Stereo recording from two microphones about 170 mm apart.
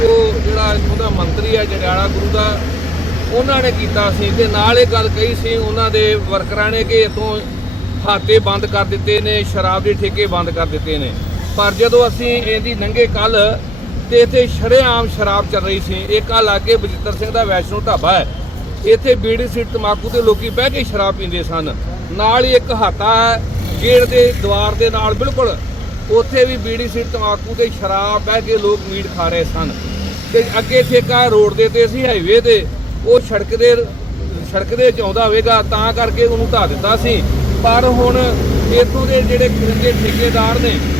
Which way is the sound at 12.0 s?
50° right (ahead or behind).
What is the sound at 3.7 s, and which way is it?
Speech, 40° right (ahead or behind).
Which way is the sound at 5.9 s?
40° right (ahead or behind).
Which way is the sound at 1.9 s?
40° right (ahead or behind).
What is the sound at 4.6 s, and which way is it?
Speech, 5° right (ahead or behind).